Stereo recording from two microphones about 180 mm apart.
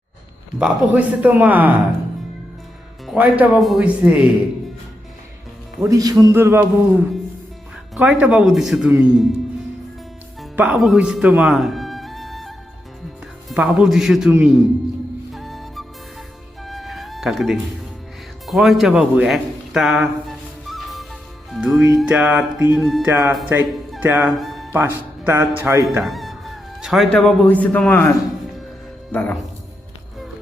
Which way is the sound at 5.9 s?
20° right (ahead or behind).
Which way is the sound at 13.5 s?
5° right (ahead or behind).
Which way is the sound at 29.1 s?
10° left (ahead or behind).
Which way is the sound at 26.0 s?
Centre (ahead or behind).